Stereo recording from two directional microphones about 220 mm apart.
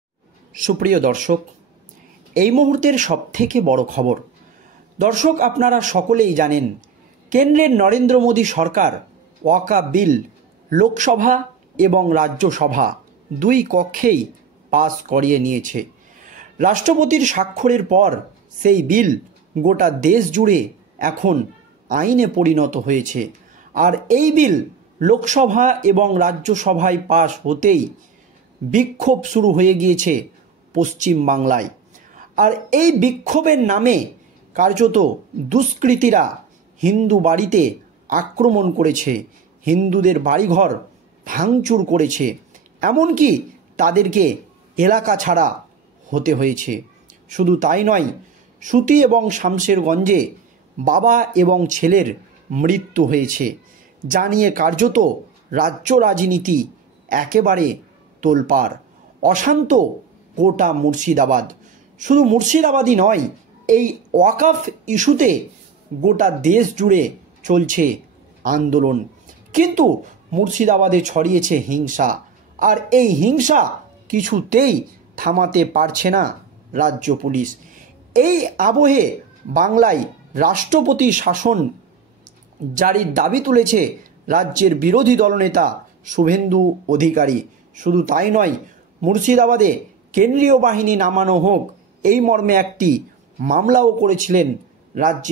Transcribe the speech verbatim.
সুপ্রিয় দর্শক, এই মুহূর্তের সবথেকে বড় খবর। দর্শক, আপনারা সকলেই জানেন কেন্দ্রের নরেন্দ্র মোদী সরকার ওয়াকফ বিল লোকসভা এবং রাজ্যসভা দুই কক্ষেই পাস করিয়ে নিয়েছে। রাষ্ট্রপতির স্বাক্ষরের পর সেই বিল গোটা দেশ জুড়ে এখন আইনে পরিণত হয়েছে। আর এই বিল লোকসভা এবং রাজ্যসভায় পাস হতেই বিক্ষোভ শুরু হয়ে গিয়েছে পশ্চিম বাংলায়। আর এই বিক্ষোভের নামে কার্যত দুষ্কৃতীরা হিন্দু বাড়িতে আক্রমণ করেছে, হিন্দুদের বাড়িঘর ভাঙচুর করেছে, এমনকি তাদেরকে এলাকা ছাড়া হতে হয়েছে। শুধু তাই নয়, সুতি এবং শামশেরগঞ্জে বাবা এবং ছেলের মৃত্যু হয়েছে, যা নিয়ে কার্যত রাজ্য রাজনীতি একেবারে তোলপাড়। অশান্ত গোটা মুর্শিদাবাদ। শুধু মুর্শিদাবাদই নয়, এই ওয়াকফ ইস্যুতে গোটা দেশ জুড়ে চলছে আন্দোলন। কিন্তু মুর্শিদাবাদে ছড়িয়েছে হিংসা, আর এই হিংসা কিছুতেই থামাতে পারছে না রাজ্য পুলিশ। এই আবহে বাংলায় রাষ্ট্রপতি শাসন জারির দাবি তুলেছে রাজ্যের বিরোধী দলনেতা শুভেন্দু অধিকারী। শুধু তাই নয়, মুর্শিদাবাদে কেন্দ্রীয় বাহিনী নামানো হোক, এই মর্মে একটি মামলাও করেছিলেন রাজ্যের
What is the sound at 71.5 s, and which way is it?
A man's voice, 35° right (ahead or behind).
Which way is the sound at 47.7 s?
35° right (ahead or behind).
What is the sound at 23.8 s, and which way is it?
Speech, 35° right (ahead or behind).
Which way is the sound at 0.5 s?
40° right (ahead or behind).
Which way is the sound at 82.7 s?
35° right (ahead or behind).